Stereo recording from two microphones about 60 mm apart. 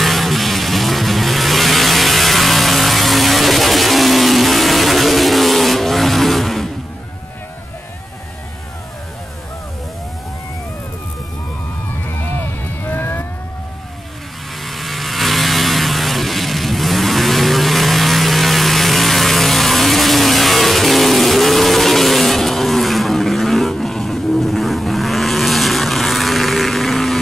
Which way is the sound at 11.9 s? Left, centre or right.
Left.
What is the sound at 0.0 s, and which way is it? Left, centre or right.
Vehicle, centre.